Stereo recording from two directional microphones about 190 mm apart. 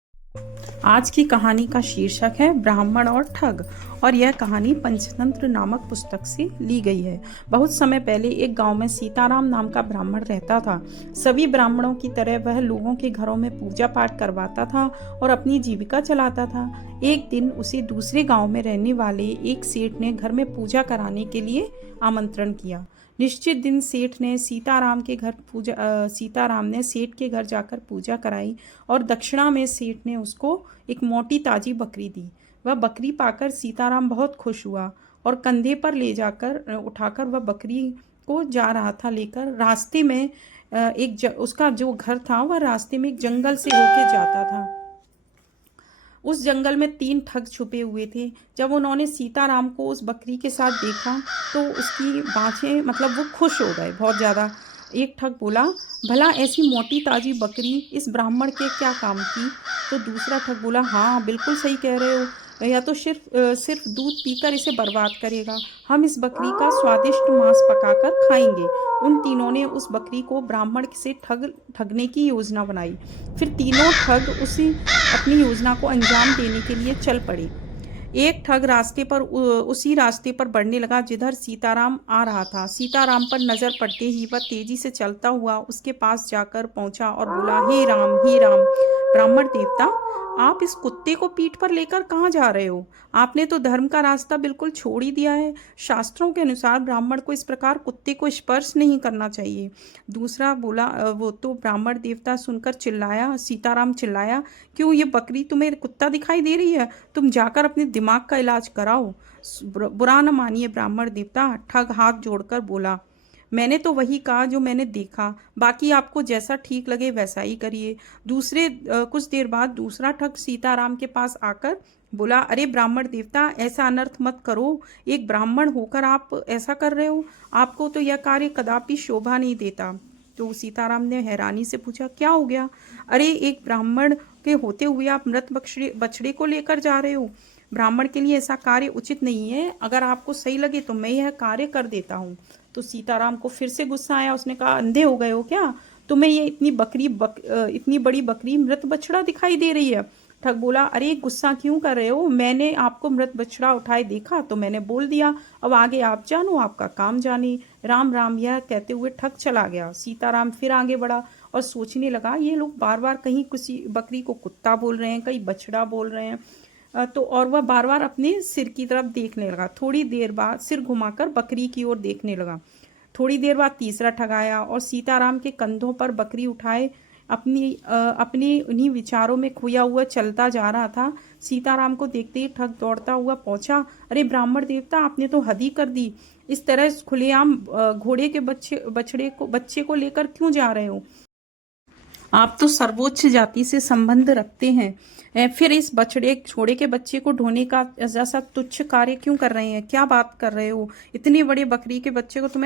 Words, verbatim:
आज की कहानी का शीर्षक है ब्राह्मण और ठग और यह कहानी पंचतंत्र नामक पुस्तक से ली गई है। बहुत समय पहले एक गांव में सीताराम नाम का ब्राह्मण रहता था। सभी ब्राह्मणों की तरह वह लोगों के घरों में पूजा पाठ करवाता था और अपनी जीविका चलाता था। एक दिन उसे दूसरे गांव में रहने वाले एक सेठ ने घर में पूजा कराने के लिए आमंत्रण किया। निश्चित दिन सेठ ने सीताराम के घर पूजा सीताराम ने सेठ के घर जाकर पूजा कराई और दक्षिणा में सेठ ने उसको एक मोटी ताजी बकरी दी। वह बकरी पाकर सीताराम बहुत खुश हुआ और कंधे पर ले जाकर उठाकर वह बकरी को जा रहा था लेकर। रास्ते में एक ज, उसका जो घर था वह रास्ते में एक जंगल से होके जाता था। उस जंगल में तीन ठग छुपे हुए थे। जब उन्होंने सीताराम को उस बकरी के साथ देखा तो उसकी बाँछें मतलब वो खुश हो गए बहुत ज़्यादा। एक ठग बोला, भला ऐसी मोटी ताजी बकरी इस ब्राह्मण के क्या काम की? तो दूसरा ठग बोला, हाँ बिल्कुल सही कह रहे हो, या तो सिर्फ सिर्फ दूध पीकर इसे बर्बाद करेगा। हम इस बकरी का स्वादिष्ट मांस पकाकर खाएंगे। उन तीनों ने उस बकरी को ब्राह्मण से ठग ठगने की योजना बनाई। फिर तीनों ठग उसी अपनी योजना को अंजाम देने के लिए चल पड़े। एक ठग रास्ते पर उसी रास्ते पर बढ़ने लगा जिधर सीताराम आ रहा था। सीताराम पर नज़र पड़ते ही वह तेजी से चलता हुआ उसके पास जाकर पहुंचा और बोला, हे राम हे राम, ब्राह्मण देवता, आप इस कुत्ते को पीठ पर लेकर कहाँ जा रहे हो? आपने तो धर्म का रास्ता बिल्कुल छोड़ ही दिया है। शास्त्रों के अनुसार ब्राह्मण को इस प्रकार कुत्ते को स्पर्श नहीं करना चाहिए। दूसरा बोला, वो तो ब्राह्मण देवता सुनकर चिल्लाया, सीताराम चिल्लाया, क्यों ये बकरी तुम्हें कुत्ता दिखाई दे रही है? तुम जाकर अपने दिमाग का इलाज कराओ। बुरा न मानिए ब्राह्मण देवता, ठग हाथ जोड़कर बोला, मैंने तो वही कहा जो मैंने देखा, बाकी आपको जैसा ठीक लगे वैसा ही करिए। दूसरे कुछ देर बाद दूसरा ठग सीताराम के पास आकर बोला, अरे ब्राह्मण देवता, ऐसा अनर्थ मत करो। एक ब्राह्मण होकर आप ऐसा कर रहे हो, आपको तो यह कार्य कदापि शोभा नहीं देता। तो सीताराम ने हैरानी से पूछा, क्या हो गया? अरे एक ब्राह्मण के होते हुए आप मृत बछड़े बछड़े को लेकर जा रहे हो। ब्राह्मण के लिए ऐसा कार्य उचित नहीं है। अगर आपको सही लगे तो मैं यह कार्य कर देता हूँ। तो सीताराम को फिर से गुस्सा आया। उसने कहा, अंधे हो गए हो क्या? तुम्हें ये इतनी बकरी बक, इतनी बड़ी बकरी मृत बछड़ा दिखाई दे रही है? ठग बोला, अरे गुस्सा क्यों कर रहे हो? मैंने आपको मृत बछड़ा उठाए देखा तो मैंने बोल दिया। अब आगे आप जानो, आपका काम जाने। राम राम यह कहते हुए ठग चला गया। सीताराम फिर आगे बढ़ा और सोचने लगा, ये लोग बार बार कहीं किसी बकरी को कुत्ता बोल रहे हैं, कहीं बछड़ा बोल रहे हैं। तो और वह बार बार अपने सिर की तरफ देखने लगा। थोड़ी देर बाद सिर घुमाकर बकरी की ओर देखने लगा। थोड़ी देर बाद तीसरा ठग आया और सीताराम के कंधों पर बकरी उठाए अपनी अपने उन्हीं विचारों में खोया हुआ चलता जा रहा था। सीताराम को देखते ही ठग दौड़ता हुआ पहुंचा, अरे ब्राह्मण देवता, आपने तो हद ही कर दी। इस तरह खुलेआम घोड़े के बच्चे बछड़े को बच्चे को लेकर क्यों जा रहे हो? आप तो सर्वोच्च जाति से संबंध रखते हैं, फिर इस बछड़े घोड़े के बच्चे को ढोने का जैसा तुच्छ कार्य क्यों कर रहे हैं? क्या बात कर रहे हो? इतनी बड़ी बकरी के बच्चे को तुम्हें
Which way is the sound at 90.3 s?
50° right (ahead or behind).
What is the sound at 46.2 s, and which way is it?
Speech, 40° right (ahead or behind).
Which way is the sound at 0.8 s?
40° right (ahead or behind).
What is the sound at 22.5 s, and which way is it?
Speech, 40° right (ahead or behind).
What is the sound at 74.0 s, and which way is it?
Speech, 40° right (ahead or behind).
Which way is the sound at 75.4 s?
35° right (ahead or behind).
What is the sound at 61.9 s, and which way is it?
A child's voice, centre (ahead or behind).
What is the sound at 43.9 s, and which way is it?
Speech, 40° right (ahead or behind).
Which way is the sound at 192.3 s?
55° right (ahead or behind).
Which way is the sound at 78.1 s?
50° right (ahead or behind).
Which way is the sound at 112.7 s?
50° right (ahead or behind).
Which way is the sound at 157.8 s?
35° right (ahead or behind).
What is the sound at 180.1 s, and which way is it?
Speech, 45° right (ahead or behind).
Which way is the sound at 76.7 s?
40° right (ahead or behind).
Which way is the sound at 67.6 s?
40° right (ahead or behind).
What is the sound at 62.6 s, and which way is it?
Speech, 40° right (ahead or behind).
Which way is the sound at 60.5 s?
40° right (ahead or behind).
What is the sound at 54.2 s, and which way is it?
Speech, 40° right (ahead or behind).